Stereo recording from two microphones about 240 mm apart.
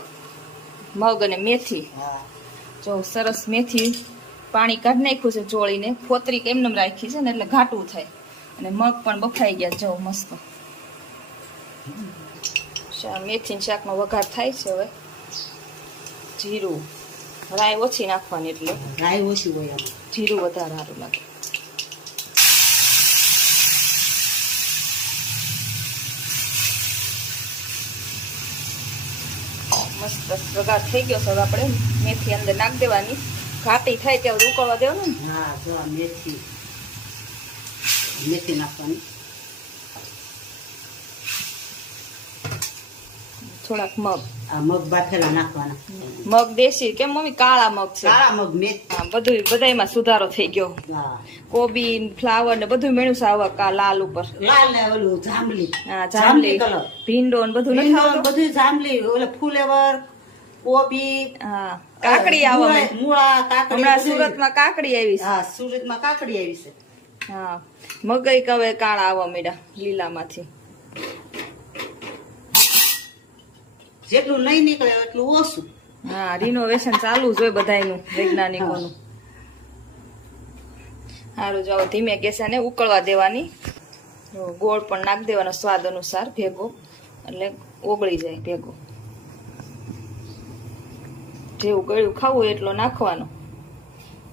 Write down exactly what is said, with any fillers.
મગ અને મેથી. જો સરસ મેથી પાણી કાઢી નાખ્યું છે ચોળીને, ફોતરી એમને રાખી છે ને એટલે ઘાટું થાય. અને મગ પણ બફાઈ ગયા જો મસ્ત. મેથી શાકનો વઘાર થાય છે. હવે જીરું, રાઈ ઓછી નાખવાની એટલે રાઈ ઓછી હોય, જીરું વધારે સારું લાગે. મસ્ત વઘાર થઈ ગયો છે. હવે આપણે મેથી અંદર નાખી દેવાની. ઘાટી થાય ત્યાં ઉકળવા દેવાનું ને. હા જો મેથી મેથી નાખવાની. થોડાક મગ, આ મગ બાફેલા નાખવાના. મગ દેશી કેમ મમ્મી? કાળા મગ છે. કાળા મગ મેથી બધું બધામાં સુધારો થઈ ગયો. કોબી ફ્લાવર ને બધું મેળ્યું છે આવા કા લાલ ઉપર. લાલ ને ઓલું જાંબલી. હા જાંબલી કલર. ભીંડો ને બધું નથી બધું જાંબલી. ઓલે ફુલેવર, કોબી, હા કાકડી આવે. મૂળા કાકડી. હમણાં સુરતમાં કાકડી આવી છે. હા સુરતમાં કાકડી આવી છે. હા મગઈ કવે કાળા આવવા માંડ્યા લીલામાંથી. જેટલું નહીં નીકળે એટલું ઓછું. હા રિનોવેશન ચાલુ જ હોય બધાયનું, વૈજ્ઞાનિકોનું. સારું જાવ ધીમે ગેસે ને ઉકળવા દેવાની. ગોળ પણ નાખી દેવાનો સ્વાદ અનુસાર ભેગો, એટલે ઓગળી જાય ભેગો. જેવું ગળ્યું ખાવું એટલો નાખવાનો.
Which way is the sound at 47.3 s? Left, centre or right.
Centre.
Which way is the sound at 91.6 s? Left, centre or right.
Centre.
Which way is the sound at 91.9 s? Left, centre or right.
Left.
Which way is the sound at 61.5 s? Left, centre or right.
Centre.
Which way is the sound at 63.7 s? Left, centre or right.
Centre.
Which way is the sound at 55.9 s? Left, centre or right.
Centre.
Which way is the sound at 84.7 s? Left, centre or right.
Centre.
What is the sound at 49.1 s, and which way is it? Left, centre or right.
Speech, centre.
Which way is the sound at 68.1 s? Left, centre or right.
Centre.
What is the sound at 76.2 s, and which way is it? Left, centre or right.
Speech, centre.